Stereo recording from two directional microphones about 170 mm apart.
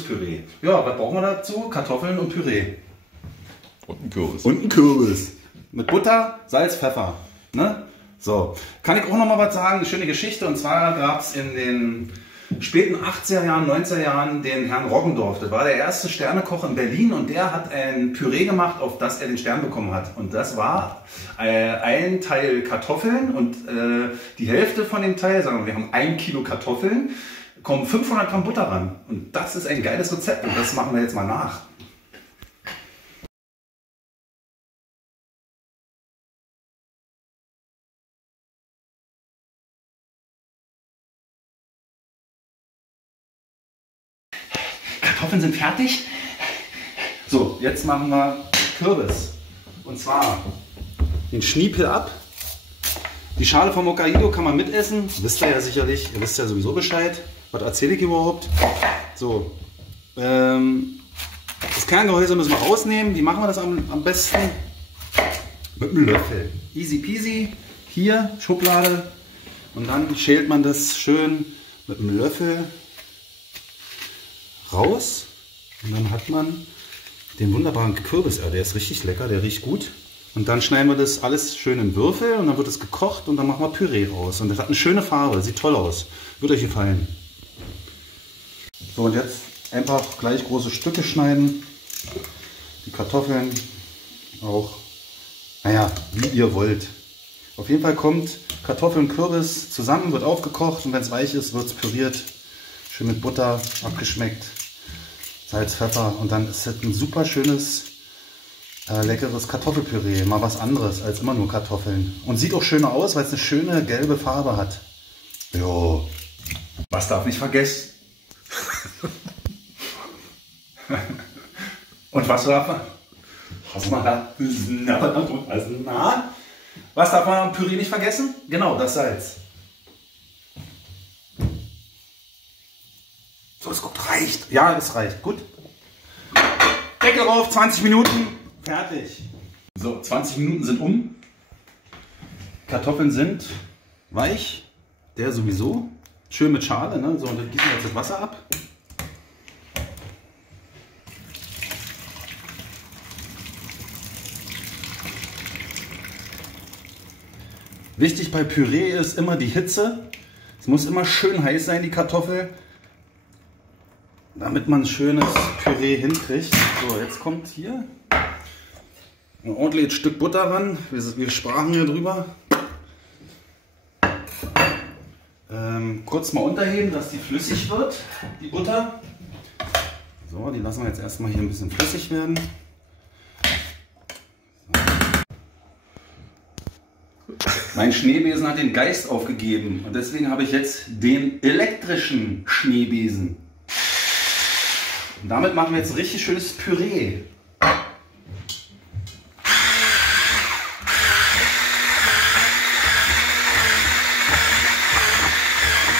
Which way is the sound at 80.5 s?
40° left (ahead or behind).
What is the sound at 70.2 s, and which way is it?
Speech, 30° left (ahead or behind).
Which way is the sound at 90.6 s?
20° left (ahead or behind).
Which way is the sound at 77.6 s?
35° left (ahead or behind).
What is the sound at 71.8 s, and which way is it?
Speech, 30° left (ahead or behind).